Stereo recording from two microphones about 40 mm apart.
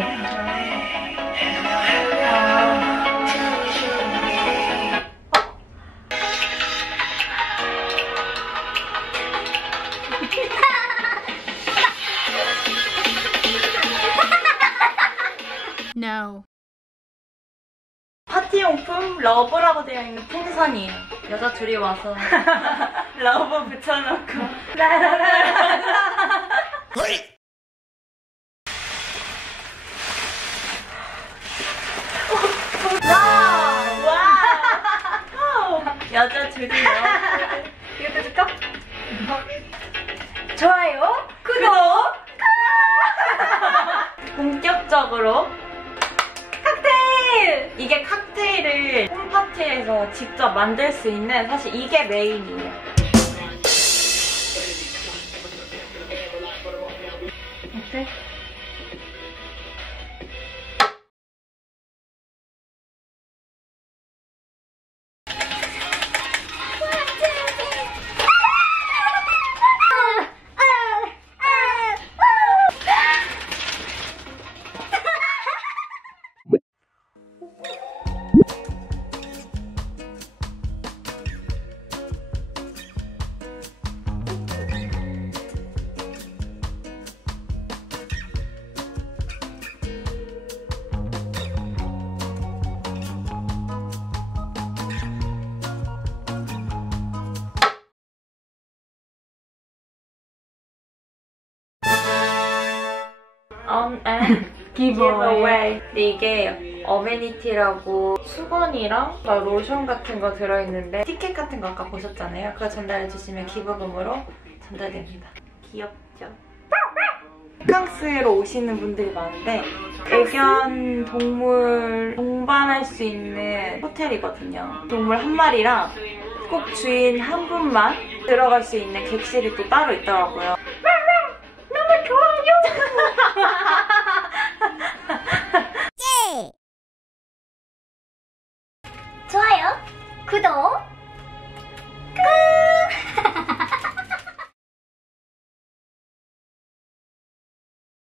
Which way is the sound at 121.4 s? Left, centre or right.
Left.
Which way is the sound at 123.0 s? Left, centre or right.
Left.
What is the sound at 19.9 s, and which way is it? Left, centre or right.
Music, left.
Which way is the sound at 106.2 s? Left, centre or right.
Right.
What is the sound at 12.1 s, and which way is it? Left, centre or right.
Music, right.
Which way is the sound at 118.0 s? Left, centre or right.
Centre.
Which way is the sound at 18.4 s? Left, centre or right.
Left.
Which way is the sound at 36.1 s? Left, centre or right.
Centre.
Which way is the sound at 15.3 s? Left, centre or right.
Right.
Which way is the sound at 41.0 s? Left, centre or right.
Centre.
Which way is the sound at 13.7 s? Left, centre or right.
Right.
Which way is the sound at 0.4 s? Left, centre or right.
Centre.